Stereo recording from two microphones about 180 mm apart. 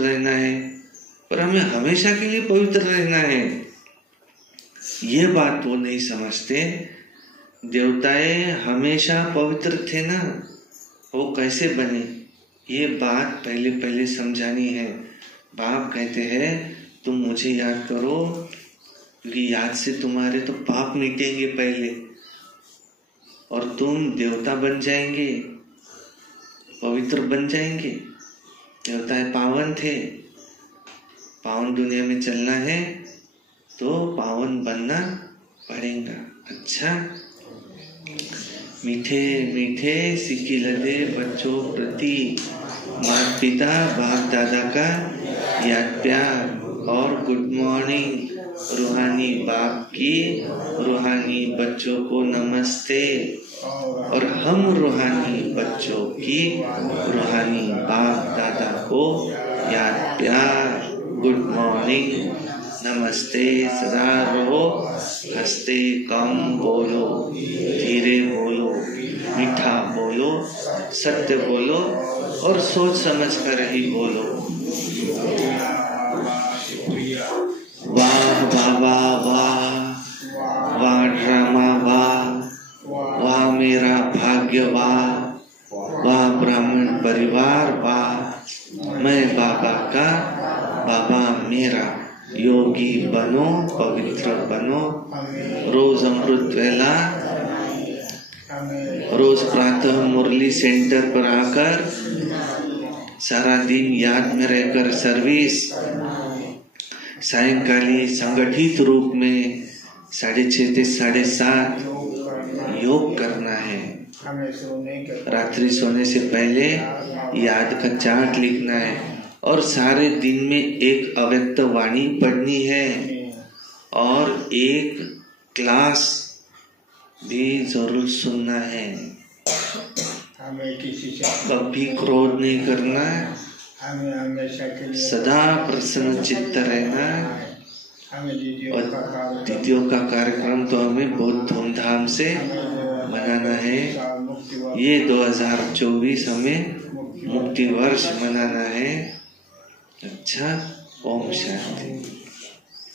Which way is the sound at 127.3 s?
45° right (ahead or behind).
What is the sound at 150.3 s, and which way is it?
A man's voice, 40° right (ahead or behind).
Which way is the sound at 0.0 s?
45° right (ahead or behind).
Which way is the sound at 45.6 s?
45° right (ahead or behind).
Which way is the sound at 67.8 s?
45° right (ahead or behind).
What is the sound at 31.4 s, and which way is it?
Mantra, 45° right (ahead or behind).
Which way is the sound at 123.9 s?
45° right (ahead or behind).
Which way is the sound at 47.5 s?
45° right (ahead or behind).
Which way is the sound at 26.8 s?
45° right (ahead or behind).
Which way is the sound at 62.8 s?
45° right (ahead or behind).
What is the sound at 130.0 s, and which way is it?
Speech, 80° left.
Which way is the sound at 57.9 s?
45° right (ahead or behind).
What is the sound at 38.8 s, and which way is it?
Mantra, 45° right (ahead or behind).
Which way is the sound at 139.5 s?
45° right (ahead or behind).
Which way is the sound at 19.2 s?
45° right (ahead or behind).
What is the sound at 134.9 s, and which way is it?
A man's voice, 45° right (ahead or behind).